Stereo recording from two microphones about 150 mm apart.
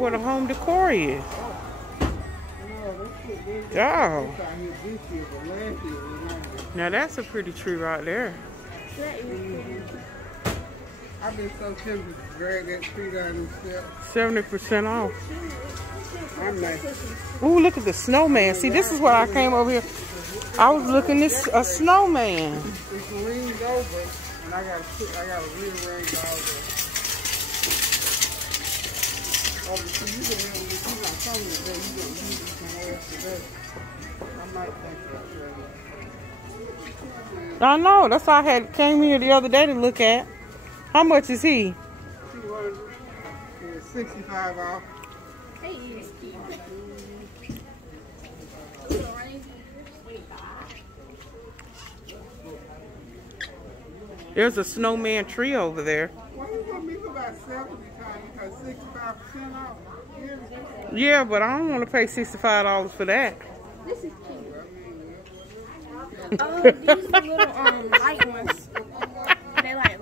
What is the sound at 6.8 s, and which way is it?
Speech, 5° right (ahead or behind).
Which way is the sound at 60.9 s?
10° right (ahead or behind).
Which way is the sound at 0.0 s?
10° right (ahead or behind).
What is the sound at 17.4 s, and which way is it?
Speech, 10° right (ahead or behind).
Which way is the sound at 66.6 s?
20° right (ahead or behind).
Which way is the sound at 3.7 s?
10° right (ahead or behind).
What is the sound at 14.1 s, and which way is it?
Speech, 10° right (ahead or behind).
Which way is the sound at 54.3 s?
10° right (ahead or behind).